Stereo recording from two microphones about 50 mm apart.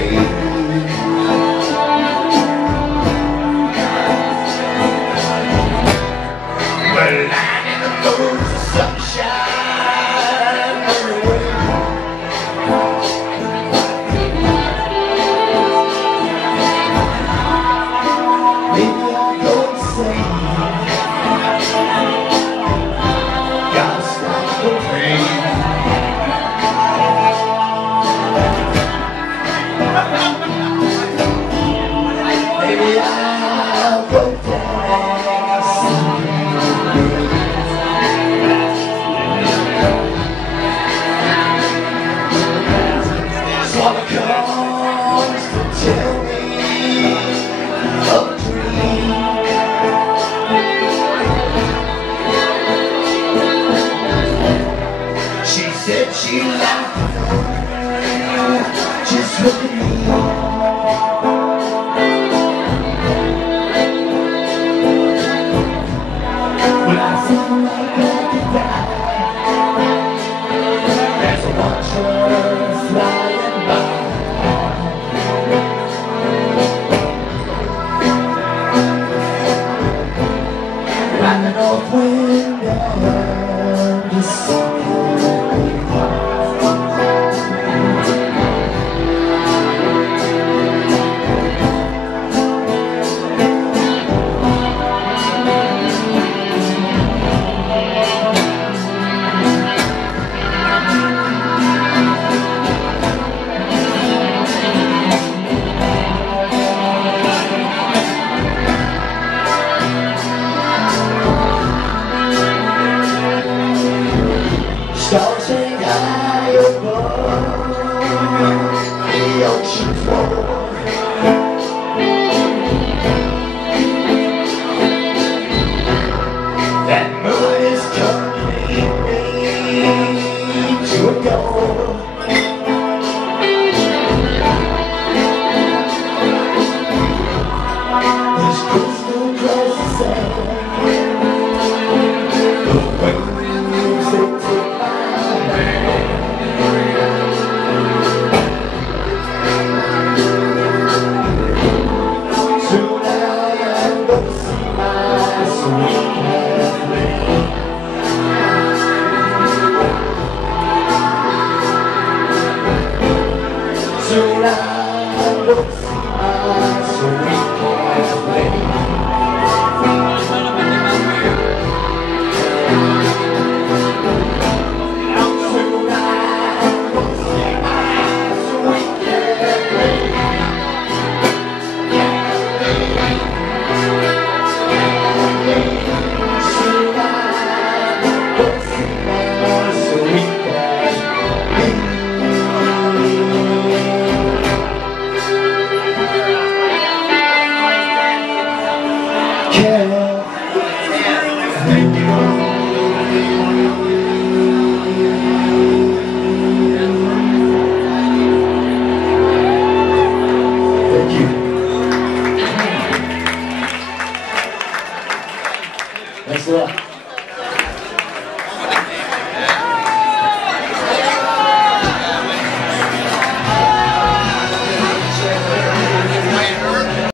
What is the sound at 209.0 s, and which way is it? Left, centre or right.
Music, centre.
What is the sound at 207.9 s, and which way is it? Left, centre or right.
Music, right.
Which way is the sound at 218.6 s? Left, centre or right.
Centre.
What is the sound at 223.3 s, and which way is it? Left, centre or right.
Music, centre.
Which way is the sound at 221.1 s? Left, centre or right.
Centre.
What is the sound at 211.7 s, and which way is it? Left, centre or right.
Music, right.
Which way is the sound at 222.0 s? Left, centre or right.
Centre.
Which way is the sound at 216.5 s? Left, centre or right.
Centre.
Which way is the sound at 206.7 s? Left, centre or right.
Centre.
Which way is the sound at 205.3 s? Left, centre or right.
Centre.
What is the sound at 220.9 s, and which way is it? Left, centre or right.
Chatter, centre.